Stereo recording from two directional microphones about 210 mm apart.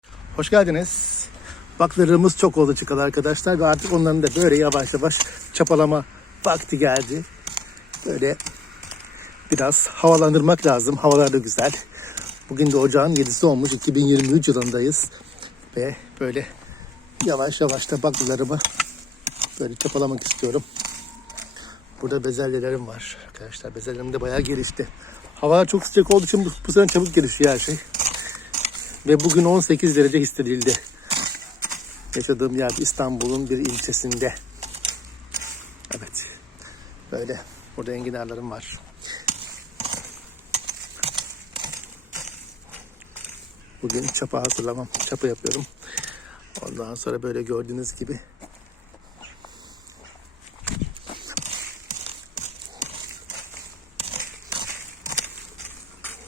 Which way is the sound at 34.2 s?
15° right (ahead or behind).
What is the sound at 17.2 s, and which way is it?
Speech, 20° right (ahead or behind).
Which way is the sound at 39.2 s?
30° right (ahead or behind).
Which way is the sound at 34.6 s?
30° right (ahead or behind).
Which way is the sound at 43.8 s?
15° right (ahead or behind).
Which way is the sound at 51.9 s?
35° right (ahead or behind).